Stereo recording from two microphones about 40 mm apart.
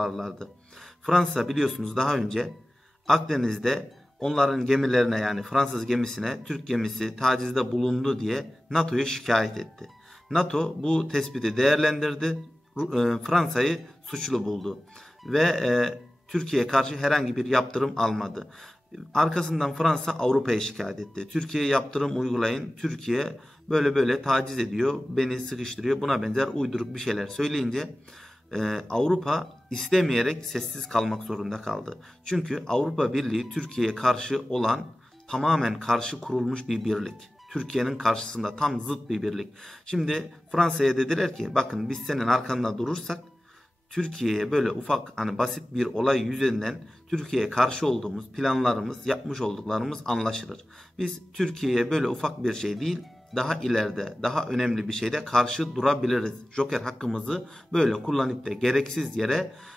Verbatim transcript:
varlardı. Fransa biliyorsunuz daha önce Akdeniz'de onların gemilerine, yani Fransız gemisine Türk gemisi tacizde bulundu diye NATO'ya şikayet etti. NATO bu tespiti değerlendirdi. Fransa'yı suçlu buldu. Ve e, Türkiye'ye karşı herhangi bir yaptırım almadı. Arkasından Fransa Avrupa'ya şikayet etti. Türkiye'ye yaptırım uygulayın. Türkiye böyle böyle taciz ediyor. Beni sıkıştırıyor. Buna benzer uyduruk bir şeyler söyleyince e, Avrupa istemeyerek sessiz kalmak zorunda kaldı. Çünkü Avrupa Birliği Türkiye'ye karşı olan tamamen karşı kurulmuş bir birlik. Türkiye'nin karşısında tam zıt bir birlik. Şimdi Fransa'ya dediler ki bakın biz senin arkanda durursak Türkiye'ye böyle ufak hani basit bir olay yüzünden Türkiye'ye karşı olduğumuz planlarımız, yapmış olduklarımız anlaşılır. Biz Türkiye'ye böyle ufak bir şey değil, daha ileride, daha önemli bir şeyde karşı durabiliriz. Joker hakkımızı böyle kullanıp da gereksiz yere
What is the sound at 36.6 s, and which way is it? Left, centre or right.
Speech, centre.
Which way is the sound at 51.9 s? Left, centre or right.
Centre.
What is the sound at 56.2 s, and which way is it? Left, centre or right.
Speech, centre.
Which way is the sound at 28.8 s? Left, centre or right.
Centre.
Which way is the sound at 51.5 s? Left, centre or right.
Centre.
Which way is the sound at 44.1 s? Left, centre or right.
Centre.